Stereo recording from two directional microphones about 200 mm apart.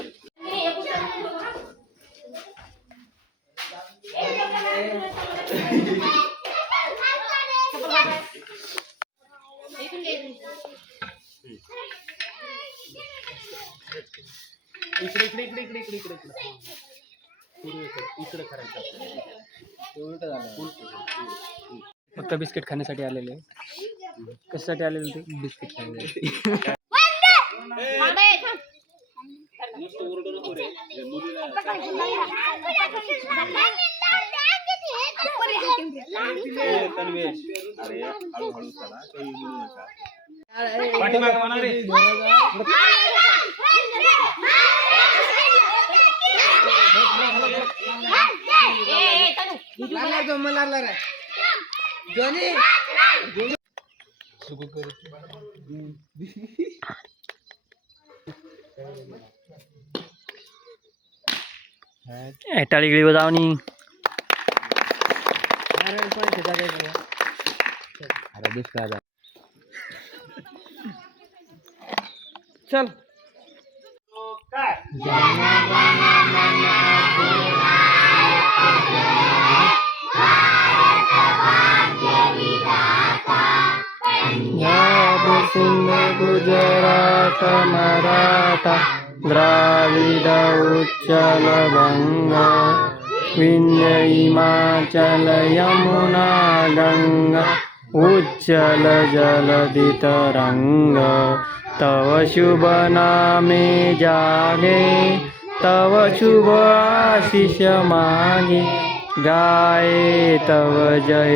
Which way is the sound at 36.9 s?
15° right (ahead or behind).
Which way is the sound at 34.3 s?
5° left (ahead or behind).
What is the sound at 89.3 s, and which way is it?
Music, 10° left (ahead or behind).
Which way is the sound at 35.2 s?
15° left (ahead or behind).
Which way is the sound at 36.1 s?
5° right (ahead or behind).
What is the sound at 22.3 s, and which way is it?
A woman's voice, 10° right (ahead or behind).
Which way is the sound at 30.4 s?
25° right (ahead or behind).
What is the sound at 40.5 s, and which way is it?
Speech, 55° right (ahead or behind).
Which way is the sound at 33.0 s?
10° left (ahead or behind).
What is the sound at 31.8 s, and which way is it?
Speech, 20° right (ahead or behind).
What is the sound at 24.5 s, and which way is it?
Speech, 20° right (ahead or behind).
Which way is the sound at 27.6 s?
40° right (ahead or behind).